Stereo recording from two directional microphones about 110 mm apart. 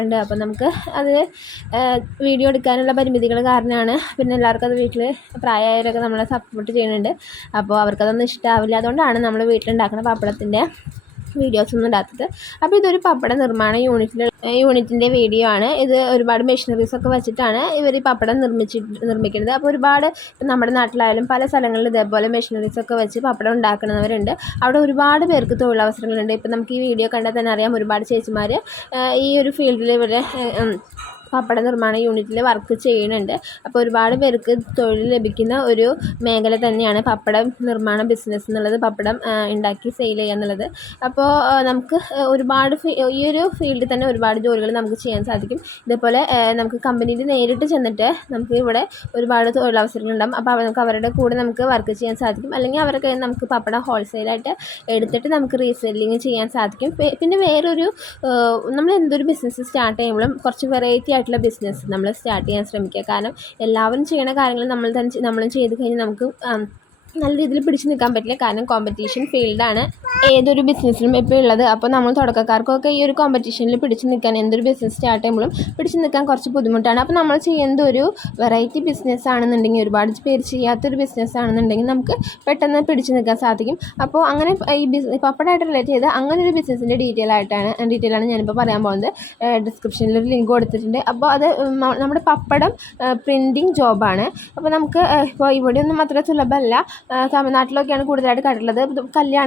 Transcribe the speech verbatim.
ഉണ്ട്. അപ്പം നമുക്ക് അത് വീഡിയോ എടുക്കാനുള്ള പരിമിതികൾ കാരണമാണ്. പിന്നെ എല്ലാവർക്കും അത് വീട്ടിൽ പ്രായമായവരൊക്കെ നമ്മളെ സപ്പോർട്ട് ചെയ്യുന്നുണ്ട്. അപ്പോൾ അവർക്കതൊന്നും ഇഷ്ടമാവില്ല. അതുകൊണ്ടാണ് നമ്മൾ വീട്ടിലുണ്ടാക്കുന്ന പപ്പടത്തിൻ്റെ വീഡിയോസൊന്നും ഇടാത്തത്. അപ്പോൾ ഇതൊരു പപ്പട നിർമ്മാണ യൂണിറ്റിൽ യൂണിറ്റിൻ്റെ വീഡിയോ ആണ്. ഇത് ഒരുപാട് മെഷീനറീസൊക്കെ വെച്ചിട്ടാണ് ഇവർ ഈ പപ്പടം നിർമ്മിച്ച് നിർമ്മിക്കുന്നത്. അപ്പോൾ ഒരുപാട് നമ്മുടെ നാട്ടിലായാലും പല സ്ഥലങ്ങളിൽ ഇതേപോലെ മെഷീനറീസൊക്കെ വെച്ച് പപ്പടം ഉണ്ടാക്കുന്നവരുണ്ട്. അവിടെ ഒരുപാട് പേർക്ക് തൊഴിലവസരങ്ങളുണ്ട്. ഇപ്പോൾ നമുക്ക് ഈ വീഡിയോ കണ്ടാൽ തന്നെ അറിയാം, ഒരുപാട് ചേച്ചിമാർ ഈ ഒരു ഫീൽഡിൽ ഇവരെ പപ്പട നിർമ്മാണ യൂണിറ്റിൽ വർക്ക് ചെയ്യുന്നുണ്ട്. അപ്പോൾ ഒരുപാട് പേർക്ക് തൊഴിൽ ലഭിക്കുന്ന ഒരു മേഖല തന്നെയാണ് പപ്പടം നിർമ്മാണ ബിസിനസ് എന്നുള്ളത്, പപ്പടം ഉണ്ടാക്കി സെയിൽ ചെയ്യുക എന്നുള്ളത്. അപ്പോൾ നമുക്ക് ഒരുപാട് ഈ ഒരു ഫീൽഡിൽ തന്നെ ഒരുപാട് ജോലികൾ നമുക്ക് ചെയ്യാൻ സാധിക്കും. ഇതേപോലെ നമുക്ക് കമ്പനിയിൽ നേരിട്ട് ചെന്നിട്ട് നമുക്ക് ഇവിടെ ഒരുപാട് തൊഴിലവസരങ്ങളുണ്ടാകും. അപ്പോൾ നമുക്ക് അവരുടെ കൂടെ നമുക്ക് വർക്ക് ചെയ്യാൻ സാധിക്കും. അല്ലെങ്കിൽ അവരൊക്കെ നമുക്ക് പപ്പടം ഹോൾസെയിലായിട്ട് എടുത്തിട്ട് നമുക്ക് റീസെല്ലിങ് ചെയ്യാൻ സാധിക്കും. പിന്നെ വേറൊരു നമ്മൾ എന്തൊരു ബിസിനസ് സ്റ്റാർട്ട് ചെയ്യുമ്പോഴും കുറച്ച് വെറൈറ്റി ആയിട്ടുള്ള ബിസിനസ് നമ്മൾ സ്റ്റാർട്ട് ചെയ്യാൻ ശ്രമിക്കുക. കാരണം എല്ലാവരും ചെയ്യുന്ന കാര്യങ്ങൾ നമ്മൾ തന്നെ നമ്മളും ചെയ്ത് കഴിഞ്ഞാൽ നമുക്ക് നല്ല രീതിയിൽ പിടിച്ച് നിൽക്കാൻ പറ്റില്ല. കാരണം കോമ്പറ്റീഷൻ ഫീൽഡാണ് ഏതൊരു ബിസിനസ്സിലും ഇപ്പോൾ ഉള്ളത്. അപ്പോൾ നമ്മൾ തുടക്കക്കാർക്കൊക്കെ ഈ ഒരു കോമ്പറ്റീഷനിൽ പിടിച്ച് നിൽക്കാൻ, എന്തൊരു ബിസിനസ് സ്റ്റാർട്ട് ചെയ്യുമ്പോഴും പിടിച്ച് നിൽക്കാൻ കുറച്ച് ബുദ്ധിമുട്ടാണ്. അപ്പോൾ നമ്മൾ ചെയ്യുന്നത് ഒരു വെറൈറ്റി ബിസിനസ് ആണെന്നുണ്ടെങ്കിൽ, ഒരുപാട് പേര് ചെയ്യാത്തൊരു ബിസിനസ് ആണെന്നുണ്ടെങ്കിൽ നമുക്ക് പെട്ടെന്ന് പിടിച്ച് നിൽക്കാൻ സാധിക്കും. അപ്പോൾ അങ്ങനെ ഈ ബിസിനസ് പപ്പടമായിട്ട് റിലേറ്റ് ചെയ്ത് അങ്ങനെ ഒരു ബിസിനസ്സിൻ്റെ ഡീറ്റെയിൽ ആയിട്ടാണ് ഡീറ്റെയിൽ ആണ് ഞാനിപ്പോൾ പറയാൻ പോകുന്നത്. ഡിസ്ക്രിപ്ഷനിൽ ഒരു ലിങ്ക് കൊടുത്തിട്ടുണ്ട്. അപ്പോൾ അത് നമ്മുടെ പപ്പടം പ്രിൻറ്റിങ് ജോബാണ്. അപ്പോൾ നമുക്ക് ഇപ്പോൾ ഇവിടെയൊന്നും അത്ര സുലഭമല്ല. തമിഴ്നാട്ടിലൊക്കെയാണ് കൂടുതലായിട്ട് കണ്ടിട്ടുള്ളത്. കല്യാണം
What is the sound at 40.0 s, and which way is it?
A woman's voice, 35° left (ahead or behind).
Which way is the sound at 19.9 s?
35° left (ahead or behind).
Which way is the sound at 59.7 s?
35° left (ahead or behind).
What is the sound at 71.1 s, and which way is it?
A woman's voice, 40° left (ahead or behind).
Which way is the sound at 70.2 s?
70° left (ahead or behind).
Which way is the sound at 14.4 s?
55° left (ahead or behind).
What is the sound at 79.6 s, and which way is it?
A woman's voice, 30° left (ahead or behind).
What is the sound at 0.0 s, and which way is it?
Speech, 40° left (ahead or behind).